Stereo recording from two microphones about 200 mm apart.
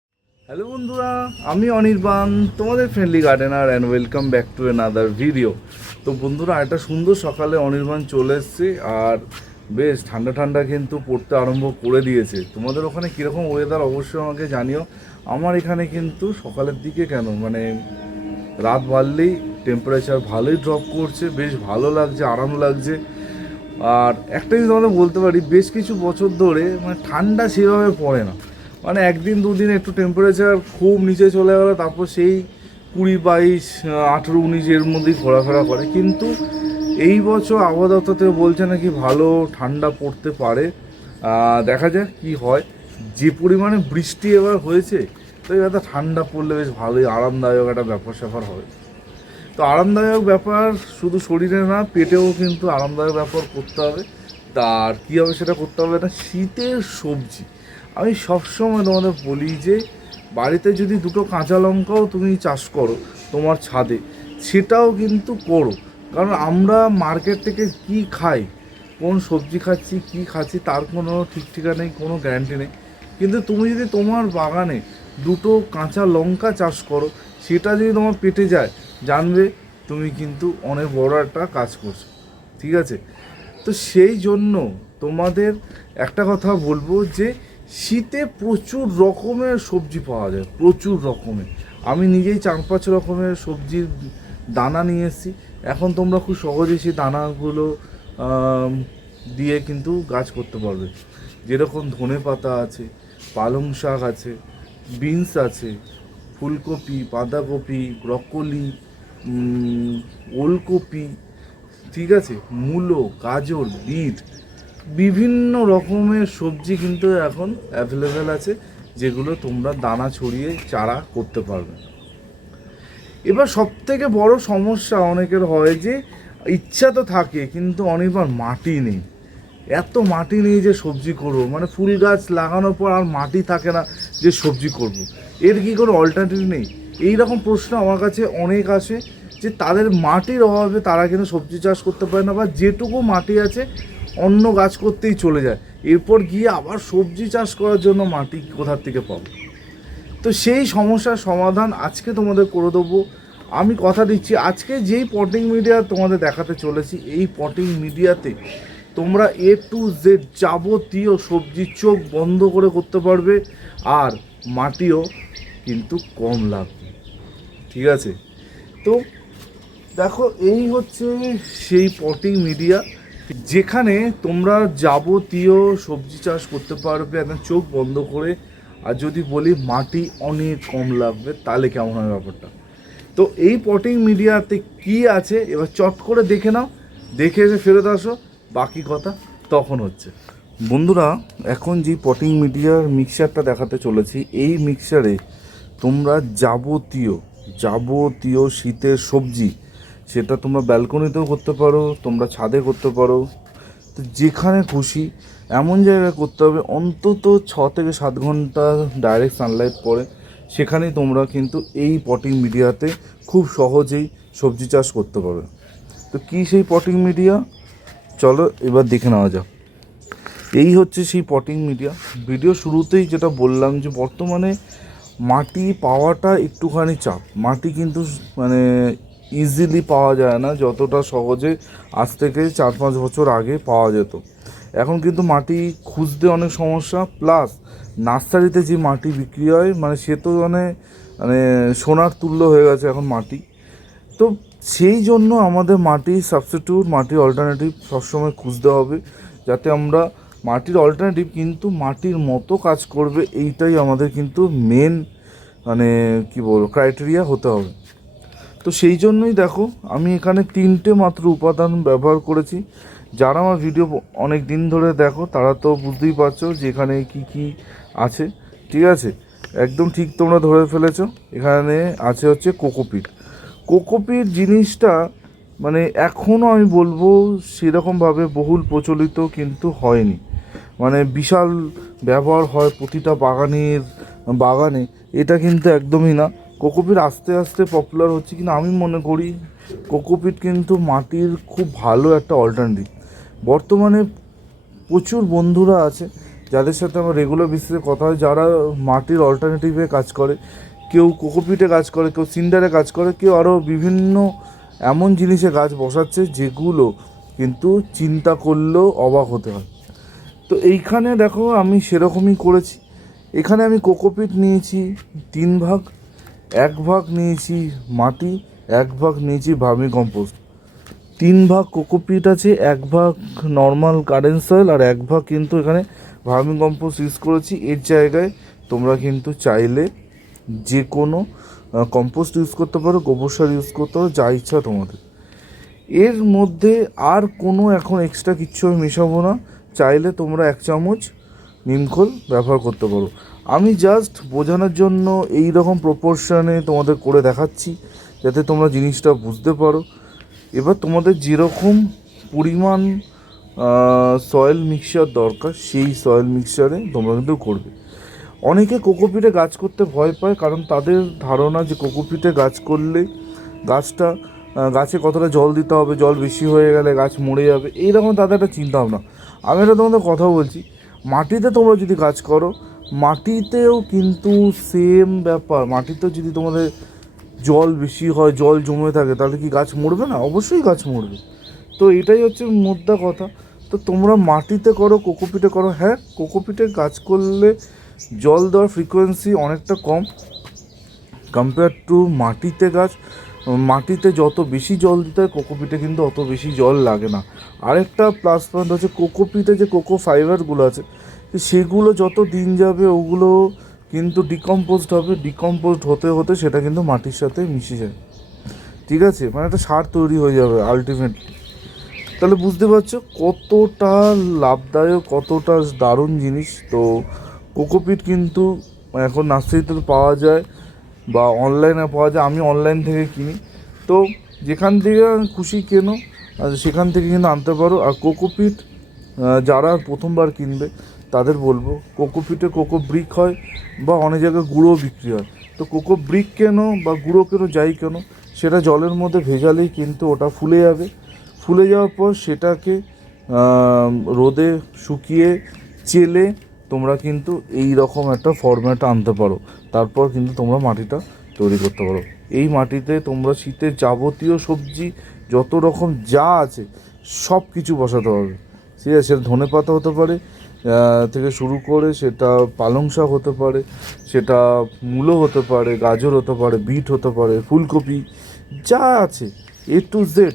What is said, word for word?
Hello বন্ধুরা, আমি অনির্বাণ, তোমাদের friendly gardener and welcome back to another video. তো বন্ধুরা, একটা সুন্দর সকালে অনির্বাণ চলে এসছে আর বেশ ঠান্ডা ঠান্ডা কিন্তু পড়তে আরম্ভ করে দিয়েছে। তোমাদের ওখানে কীরকম ওয়েদার অবশ্যই আমাকে জানিও। আমার এখানে কিন্তু সকালের দিকে কেন মানে রাত বাড়লেই টেম্পারেচার ভালোই ড্রপ করছে, বেশ ভালো লাগছে, আরাম লাগছে। আর একটা জিনিস তোমাদের বলতে পারি, বেশ কিছু বছর ধরে মানে ঠান্ডা সেভাবে পড়ে না। মানে একদিন দুদিন একটু টেম্পারেচার খুব নিচে চলে গেলো, তারপর সেই কুড়ি বাইশ আঠেরো উনিশ এর মধ্যেই ঘোরাফেরা করে। কিন্তু এই বছর আবহাওয়া দপ্তর থেকে বলছে নাকি ভালো ঠান্ডা পড়তে পারে, দেখা যাক কি হয়। যে পরিমাণে বৃষ্টি এবার হয়েছে, তো এবার ঠান্ডা পড়লে বেশ ভালোই আরামদায়ক একটা ব্যাপার স্যাপার হবে। তো আরামদায়ক ব্যাপার শুধু শরীরে না, পেটেও কিন্তু আরামদায়ক ব্যাপার করতে হবে। তার কী হবে সেটা করতে হবে না, শীতের সবজি। আমি সবসময় তোমাদের বলি যে বাড়িতে যদি দুটো কাঁচা লঙ্কাও তুমি চাষ করো তোমার ছাদে, সেটাও কিন্তু করো। কারণ আমরা মার্কেট থেকে কি খাই, কোন সবজি খাচ্ছি, কি খাচ্ছি, তার কোনো ঠিক ঠিকানা নেই, কোনো গ্যারান্টি নেই। কিন্তু তুমি যদি তোমার বাগানে দুটো কাঁচা লঙ্কা চাষ করো, সেটা যদি তোমার পেটে যায়, জানবে তুমি কিন্তু অনেক বড় একটা কাজ করছো, ঠিক আছে? তো সেই জন্য তোমাদের একটা কথা বলবো যে শীতে প্রচুর রকমের সবজি পাওয়া যায়, প্রচুর রকমের। আমি নিজেই চার পাঁচ রকমের সবজির দানা নিয়ে এসেছি। এখন তোমরা খুব সহজেই সেই দানাগুলো দিয়ে কিন্তু গাছ করতে পারবে। যেরকম ধনে পাতা আছে, পালং শাক আছে, বিনস আছে, ফুলকপি, বাঁধাকপি, ব্রকলি, ওলকপি, ঠিক আছে, মূলো, গাজর, বিট, বিভিন্ন রকমের সবজি কিন্তু এখন অ্যাভেলেবেল আছে, যেগুলো তোমরা দানা ছড়িয়ে চারা করতে পারবে। এবার সবথেকে বড় সমস্যা অনেকের হয় যে ইচ্ছা তো থাকে কিন্তু অনেকবার মাটি নেই। এত মাটি নেই যে সবজি করবো, মানে ফুল গাছ লাগানোর পর আর মাটি থাকে না যে সবজি করব। এর কি কোনো অল্টারনেটিভ নেই? এই রকম প্রশ্ন আমার কাছে অনেক আসে যে তাদের মাটির অভাবে তারা কিন্তু সবজি চাষ করতে পারে না, বা যেটুকু মাটি আছে অন্য গাছ করতেই চলে যায়। এরপর গিয়ে আবার সবজি চাষ করার জন্য মাটি কোথার থেকে পাবো? তো সেই সমস্যার সমাধান আজকে তোমাদের করে দেবো। আমি কথা দিচ্ছি, আজকে যেই পটিং মিডিয়া তোমাদের দেখাতে চলেছি, এই পটিং মিডিয়াতে তোমরা এ টু জেড যাবতীয় সবজি চোখ বন্ধ করে করতে পারবে, আর মাটিও কিন্তু কম লাগবে, ঠিক আছে? তো দেখো, এই হচ্ছে সেই পটিং মিডিয়া যেখানে তোমরা যাবতীয় সবজি চাষ করতে পারবে একদম চোখ বন্ধ করে। আর যদি বলি মাটি অনেক কম লাগবে, তাহলে কেমন হয় ব্যাপারটা? তো এই পটিং মিডিয়াতে কি আছে এবার চট করে দেখে নাও, দেখে এসে ফেরত আসো, বাকি কথা তখন হচ্ছে। বন্ধুরা, এখন যে পটিং মিডিয়ার মিক্সচারটা দেখাতে চলেছি, এই মিক্সচারে তোমরা যাবতীয় যাবতীয় শীতের সবজি, সেটা তোমরা ব্যালকনিতেও করতে পারো, তোমরা ছাদে করতে পারো, তো যেখানে খুশি এমন জায়গায় করতে হবে অন্তত ছ থেকে সাত ঘন্টা ডাইরেক্ট সানলাইট পড়ে, সেখানেই তোমরা কিন্তু এই পটিং মিডিয়াতে খুব সহজেই সবজি চাষ করতে পারবে। তো কী সেই পটিং মিডিয়া, চলো এবার দেখে নেওয়া যাক। এই হচ্ছে সেই পটিং মিডিয়া। ভিডিও শুরুতেই যেটা বললাম যে বর্তমানে মাটি পাওয়াটা একটুখানি চাপ। মাটি কিন্তু মানে ইজিলি পাওয়া যায় না, যতটা সহজে আজ থেকে চার পাঁচ বছর আগে পাওয়া যেত। এখন কিন্তু মাটি খুঁজতে অনেক সমস্যা, প্লাস নার্সারিতে যে মাটি বিক্রি হয় মানে সে তো মানে মানে সোনার তুল্য হয়ে গেছে এখন মাটি। তো সেই জন্য আমাদের মাটির সাবস্টিটিউট, মাটির অল্টারনেটিভ সবসময় খুঁজতে হবে, যাতে আমরা মাটির অল্টারনেটিভ কিন্তু মাটির মতো কাজ করবে, এইটাই আমাদের কিন্তু মেন মানে কি বলবো ক্রাইটেরিয়া হতে হবে। তো সেই জন্যই দেখো আমি এখানে তিনটে মাত্র উপাদান ব্যবহার করেছি। যারা আমার ভিডিও অনেক দিন ধরে দেখো তারা তো বুঝতেই পারছো যে এখানে কী কী আছে, ঠিক আছে, একদম ঠিক তোমরা ধরে ফেলেছো। এখানে আছে হচ্ছে কোকোপিট। কোকোপিট জিনিসটা মানে এখনও আমি বলবো সেরকমভাবে বহুল প্রচলিত কিন্তু হয়নি, মানে বিশাল ব্যবহার হয় প্রতিটা বাগানের বাগানে, এটা কিন্তু একদমই না। কোকোপিট আস্তে আস্তে পপুলার হচ্ছে, কিন্তু আমি মনে করি কোকোপিট কিন্তু মাটির খুব ভালো একটা অল্টারনেটিভ। বর্তমানে প্রচুর বন্ধুরা আছে যাদের সাথে আমার রেগুলার বেসিসে কথা হয়, যারা মাটির অল্টারনেটিভে কাজ করে, কেউ কোকোপিটে কাজ করে, কেউ সিন্ডারে কাজ করে, কেউ আরও বিভিন্ন এমন জিনিসে গাছ বসাচ্ছে যেগুলো কিন্তু চিন্তা করলেও অবাক হতে হয়। তো এইখানে দেখো আমি সেরকমই করেছি। এখানে আমি কোকোপিট নিয়েছি তিন ভাগ, এক ভাগ নিয়েছি মাটি, এক ভাগ নিয়েছি ভার্মি কম্পোস্ট। তিন ভাগ কোকোপিট আছে, এক ভাগ নর্মাল গার্ডেন সয়েল, আর এক ভাগ কিন্তু এখানে ভার্মি কম্পোস্ট ইউজ করেছি। এর জায়গায় তোমরা কিন্তু চাইলে যে কোনো কম্পোস্ট ইউজ করতে পারো, গোবর সার ইউজ করতে পারো, যা ইচ্ছা তোমাদের। এর মধ্যে আর কোনো এখন এক্সট্রা কিচ্ছু আমি মেশাবো না। চাইলে তোমরা এক চামচ নিমখোল ব্যবহার করতে পারো। আমি জাস্ট বোঝানোর জন্য এই রকম প্রপোর্শনে তোমাদের করে দেখাচ্ছি যাতে তোমরা জিনিসটা বুঝতে পারো। এবার তোমাদের যেরকম পরিমাণ সয়েল মিক্সচার দরকার সেই সয়েল মিক্সচারে তোমরা কিন্তু করবে। অনেকে কোকোপিটে গাছ করতে ভয় পায়, কারণ তাদের ধারণা যে কোকোপিটে গাছ করলে গাছটা গাছে কতটা জল দিতে হবে, জল বেশি হয়ে গেলে গাছ মরে যাবে, এইরকম তাদের একটা চিন্তাভাবনা। আমি এটা তোমাদের কথা বলছি, মাটিতে তোমরা যদি কাজ করো, মাটিতেও কিন্তু সেম ব্যাপার। মাটিতেও যদি তোমাদের জল বেশি হয়, জল জমে থাকে, তাহলে কি গাছ মরবে না? অবশ্যই গাছ মরবে। তো এটাই হচ্ছে মোদ্দা কথা। তো তোমরা মাটিতে করো, কোকোপিটে করো। হ্যাঁ, কোকোপিটে কাজ করলে জল দেওয়ার ফ্রিকোয়েন্সি অনেকটা কম কম্পেয়ার টু মাটিতে গাছ। মাটিতে যত বেশি জল দিতে হয়, কোকোপিটে কিন্তু অত বেশি জল লাগে না। আরেকটা প্লাস পয়েন্ট হচ্ছে কোকোপিটে যে কোকো ফাইবারগুলো আছে সেগুলো যত দিন যাবে ওগুলো কিন্তু ডিকম্পোজড হবে, ডিকম্পোজড হতে হতে সেটা কিন্তু মাটির সাথে মিশে যায়, ঠিক আছে, মানে একটা সার তৈরি হয়ে যাবে আলটিমেটলি। তাহলে বুঝতে পারছো কতটা লাভদায়ক, কতটা দারুণ জিনিস। তো কোকোপিট কিন্তু এখন নার্সারিতে পাওয়া যায় বা অনলাইনে পাওয়া যায়, আমি অনলাইন থেকে কিনি। তো যেখান থেকে খুশি কেনো সেখান থেকে কিন্তু আনতে পারো। আর কোকোপিট যারা প্রথমবার কিনবে তাদের বলবো, কোকোপিটে কোকো ব্রিক হয় বা অনেক জায়গায় গুঁড়ো বিক্রি হয়। তো কোকো ব্রিক কেনো বা গুঁড়ো কেনো যাই কেনো, সেটা জলের মধ্যে ভেজালেই কিন্তু ওটা ফুলে যাবে। ফুলে যাওয়ার পর সেটাকে রোদে শুকিয়ে চেলে তোমরা কিন্তু এই রকম একটা ফরম্যাট আনতে পারো। তারপর কিন্তু তোমরা মাটিটা তৈরি করতে পারো। এই মাটিতে তোমরা শীতের যাবতীয় সবজি যত রকম যা আছে সব কিছু বসাতে পারবে, ঠিক আছে। সেটা ধনে পাতা হতে পারে থেকে শুরু করে, সেটা পালং শাক হতে পারে, সেটা মূলো হতে পারে, গাজর হতে পারে, বিট হতে পারে, ফুলকপি, যা আছে এ টু জেড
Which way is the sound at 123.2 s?
Centre (ahead or behind).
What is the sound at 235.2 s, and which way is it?
Speech, 15° right (ahead or behind).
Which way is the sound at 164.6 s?
5° left (ahead or behind).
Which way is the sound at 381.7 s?
5° right (ahead or behind).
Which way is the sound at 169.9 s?
15° left (ahead or behind).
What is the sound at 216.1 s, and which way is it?
Speech, 10° right (ahead or behind).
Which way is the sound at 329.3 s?
10° right (ahead or behind).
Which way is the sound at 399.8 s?
15° right (ahead or behind).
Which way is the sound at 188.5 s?
Centre (ahead or behind).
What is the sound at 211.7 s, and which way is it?
Speech, 10° right (ahead or behind).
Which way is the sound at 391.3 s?
15° right (ahead or behind).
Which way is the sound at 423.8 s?
5° right (ahead or behind).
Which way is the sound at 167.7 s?
Centre (ahead or behind).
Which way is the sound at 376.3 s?
Centre (ahead or behind).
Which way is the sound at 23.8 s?
5° right (ahead or behind).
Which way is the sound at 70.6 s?
Centre (ahead or behind).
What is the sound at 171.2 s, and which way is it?
Speech, centre (ahead or behind).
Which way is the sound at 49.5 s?
Centre (ahead or behind).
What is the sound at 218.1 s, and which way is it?
Speech, 10° right (ahead or behind).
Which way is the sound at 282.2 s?
5° right (ahead or behind).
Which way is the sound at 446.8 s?
10° right (ahead or behind).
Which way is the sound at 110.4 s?
5° right (ahead or behind).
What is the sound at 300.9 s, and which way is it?
A man's voice, centre (ahead or behind).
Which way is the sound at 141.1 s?
Centre (ahead or behind).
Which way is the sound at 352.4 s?
Centre (ahead or behind).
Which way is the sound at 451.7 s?
5° right (ahead or behind).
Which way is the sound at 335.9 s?
5° right (ahead or behind).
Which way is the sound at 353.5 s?
5° right (ahead or behind).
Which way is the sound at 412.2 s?
Centre (ahead or behind).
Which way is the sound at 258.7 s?
Centre (ahead or behind).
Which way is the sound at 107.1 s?
Centre (ahead or behind).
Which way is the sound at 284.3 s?
15° right (ahead or behind).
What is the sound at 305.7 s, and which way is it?
Speech, 20° right (ahead or behind).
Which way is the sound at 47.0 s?
5° right (ahead or behind).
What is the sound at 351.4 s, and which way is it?
Speech, 15° right (ahead or behind).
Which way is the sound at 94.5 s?
Centre (ahead or behind).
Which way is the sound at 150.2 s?
Centre (ahead or behind).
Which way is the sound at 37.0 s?
Centre (ahead or behind).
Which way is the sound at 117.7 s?
Centre (ahead or behind).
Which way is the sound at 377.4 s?
15° right (ahead or behind).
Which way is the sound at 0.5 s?
5° right (ahead or behind).